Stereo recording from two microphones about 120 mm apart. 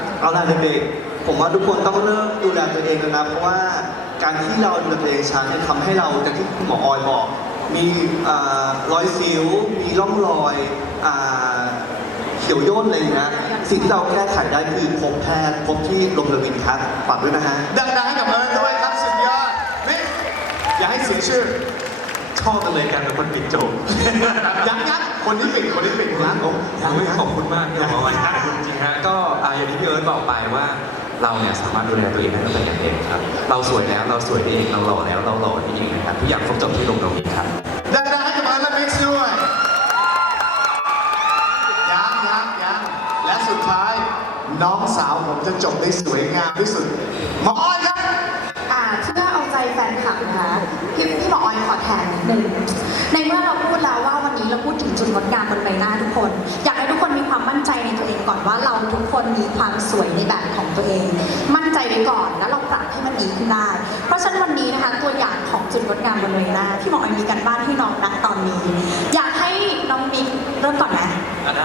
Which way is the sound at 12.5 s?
25° right (ahead or behind).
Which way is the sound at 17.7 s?
25° right (ahead or behind).